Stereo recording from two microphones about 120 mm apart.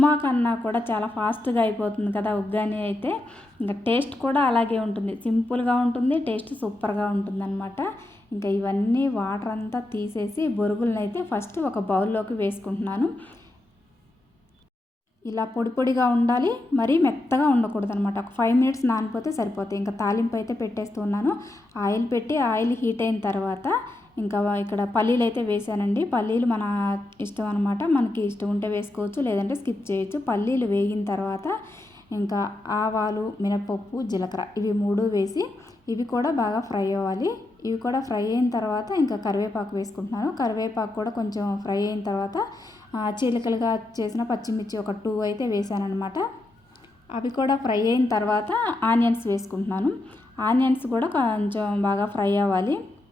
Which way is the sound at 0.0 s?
15° left (ahead or behind).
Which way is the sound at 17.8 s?
20° left (ahead or behind).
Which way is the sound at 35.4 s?
30° left (ahead or behind).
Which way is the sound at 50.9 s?
15° left (ahead or behind).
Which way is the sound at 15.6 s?
20° left (ahead or behind).